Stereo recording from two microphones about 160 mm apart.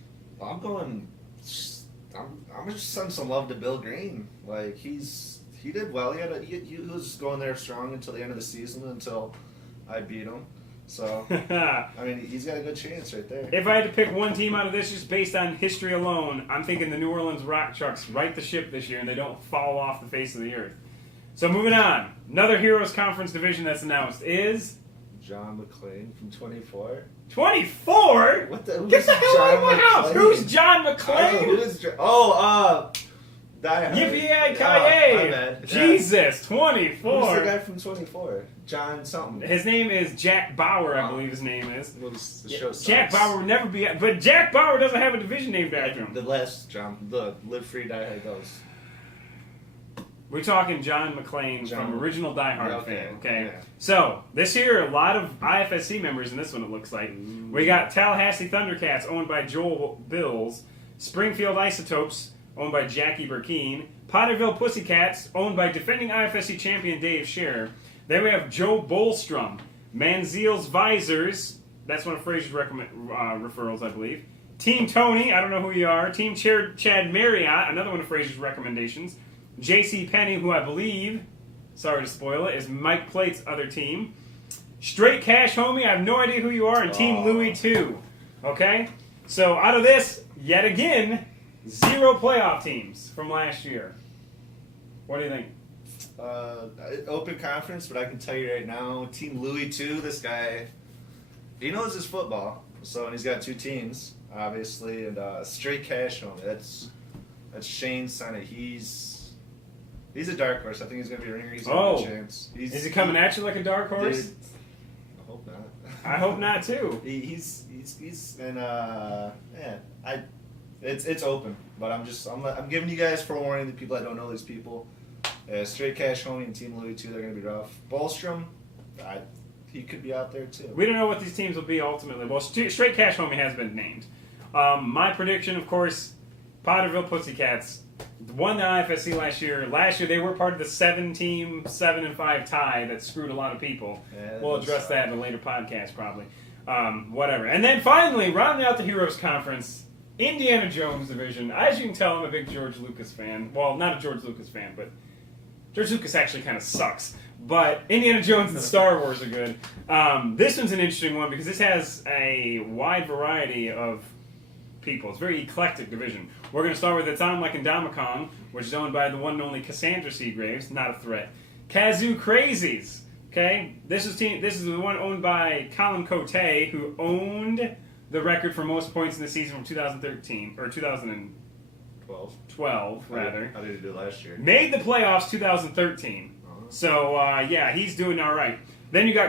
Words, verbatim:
I'm going. I'm. I'm just sending some love to Bill Green. Like he's he did well. He had a, he, he was going there strong until the end of the season until I beat him. So I mean, he's got a good chance right there. If I had to pick one team out of this, just based on history alone, I'm thinking the New Orleans Rock Trucks right the ship this year, and they don't fall off the face of the earth. So moving on, another Heroes Conference division that's announced is John McClain from twenty-four. twenty-four? What the? Get the hell out of my house! Who's John McClain? Who is John? Oh, uh, Die Yippee-ki-yay! Oh, Jesus, twenty-four. Who's the guy from twenty-four? John something. His name is Jack Bauer, I believe his name is. Well, the show sucks. Jack Bauer would never be, but Jack Bauer doesn't have a division named after him. The last John, the Live Free Die Hard Ghost. We're talking John McClain John, from original Die Hard okay, fame. Okay, yeah. So this year, a lot of I F S C members in this one. It looks like mm. we got Tallahassee Thundercats, owned by Joel Bills. Springfield Isotopes, owned by Jackie Burkeen. Potterville Pussycats, owned by defending I F S C champion Dave Scherer. Then we have Joe Bolstrom. Manziel's Visors, that's one of Fraser's recommend, uh, referrals, I believe. Team Tony, I don't know who you are. Team Ch- Chad Marriott, another one of Fraser's recommendations. J C Penney, who I believe, sorry to spoil it, is Mike Plate's other team. Straight Cash Homie, I have no idea who you are, and oh. Team Louie two. Okay? So out of this, yet again, zero playoff teams from last year. What do you think? Uh, open conference, but I can tell you right now, Team Louie two, this guy, he knows his football. So, and he's got two teams, obviously, and uh, Straight Cash Homie. That's that's Shane Senna. He's he's a dark horse. I think he's going to be a ringer. He's got oh. a good chance. He's, Is he coming at you like a dark horse? Dude, I hope not. I hope not too. he, he's he's he's and uh yeah I it's it's open, but I'm just I'm I'm giving you guys forewarning the people that don't know these people. Uh, Straight Cash Homie and Team Louie two, they're going to be rough. Bolstrom, I, he could be out there too. We don't know what these teams will be ultimately. Well, Straight Cash Homie has been named. Um, my prediction, of course, Potterville Pussycats won the I F S C last year. Last year they were part of the seven-team, seven and five tie that screwed a lot of people. Yeah, we'll address that in a later podcast probably. Um, whatever. And then finally, rounding out the Heroes Conference, Indiana Jones division. As you can tell, I'm a big George Lucas fan. Well, not a George Lucas fan, but George Lucas actually kind of sucks. But Indiana Jones and Star Wars are good. Um, this one's an interesting one because this has a wide variety of people. It's a very eclectic division. We're going to start with It's On Like Indomicon, which is owned by the one and only Cassandra Seagraves. Not a threat. Kazoo Crazies. Okay, this is team. This is the one owned by Colin Cote, who owned the record for most points in the season from two thousand thirteen or two thousand twelve. twelve, rather. How did he do last year? Made the playoffs two thousand thirteen. Uh-huh. So uh, yeah, he's doing all right. Then you got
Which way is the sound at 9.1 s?
5° left (ahead or behind).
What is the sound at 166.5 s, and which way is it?
Speech, 20° left (ahead or behind).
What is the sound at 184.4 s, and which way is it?
Speech, 20° left (ahead or behind).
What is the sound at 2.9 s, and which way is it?
Speech, centre (ahead or behind).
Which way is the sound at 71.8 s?
20° left (ahead or behind).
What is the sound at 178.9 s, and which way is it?
Speech, 20° left (ahead or behind).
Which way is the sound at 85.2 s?
15° left (ahead or behind).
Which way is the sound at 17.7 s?
20° left (ahead or behind).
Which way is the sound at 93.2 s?
25° left (ahead or behind).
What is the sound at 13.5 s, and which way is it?
Speech, 20° left (ahead or behind).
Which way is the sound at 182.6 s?
20° left (ahead or behind).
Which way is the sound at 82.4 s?
20° left (ahead or behind).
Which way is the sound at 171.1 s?
20° left (ahead or behind).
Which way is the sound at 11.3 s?
20° left (ahead or behind).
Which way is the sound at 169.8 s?
15° left (ahead or behind).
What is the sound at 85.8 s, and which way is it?
Speech, 25° left (ahead or behind).